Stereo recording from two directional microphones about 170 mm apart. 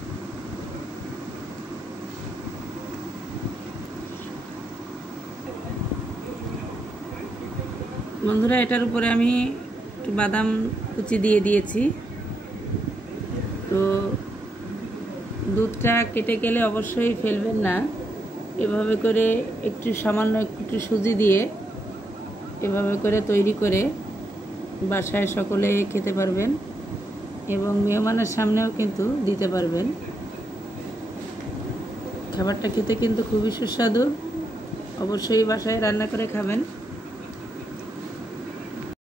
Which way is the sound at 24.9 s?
15° left (ahead or behind).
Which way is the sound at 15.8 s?
15° left (ahead or behind).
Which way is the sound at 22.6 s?
15° left (ahead or behind).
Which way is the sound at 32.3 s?
25° left (ahead or behind).